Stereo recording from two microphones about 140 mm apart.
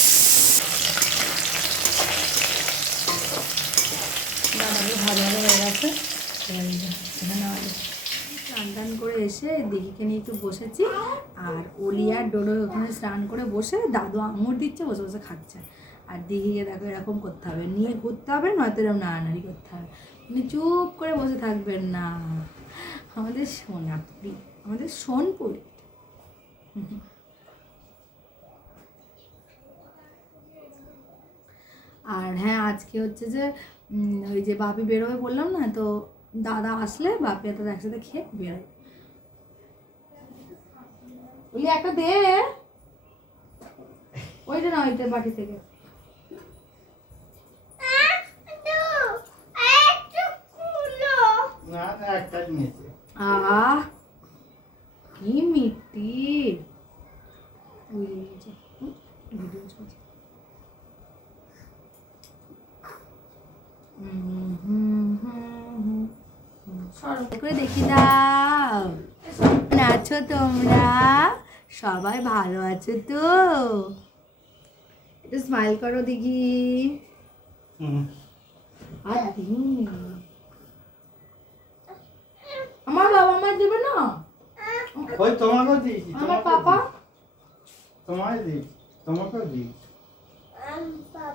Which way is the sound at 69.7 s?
15° left (ahead or behind).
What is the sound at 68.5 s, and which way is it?
Roar, 15° left (ahead or behind).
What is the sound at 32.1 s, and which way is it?
A woman's voice, 20° left (ahead or behind).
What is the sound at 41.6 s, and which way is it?
A woman's voice, 15° left (ahead or behind).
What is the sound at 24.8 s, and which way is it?
A woman's voice, 15° left (ahead or behind).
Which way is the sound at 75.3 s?
10° left (ahead or behind).